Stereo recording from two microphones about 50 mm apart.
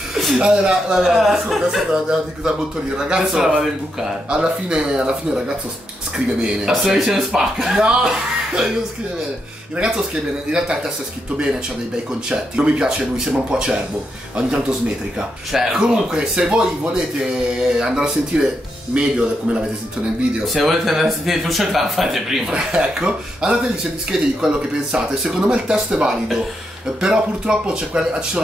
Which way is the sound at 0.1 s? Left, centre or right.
Centre.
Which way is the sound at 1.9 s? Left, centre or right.
Centre.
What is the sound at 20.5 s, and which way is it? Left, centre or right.
Speech, centre.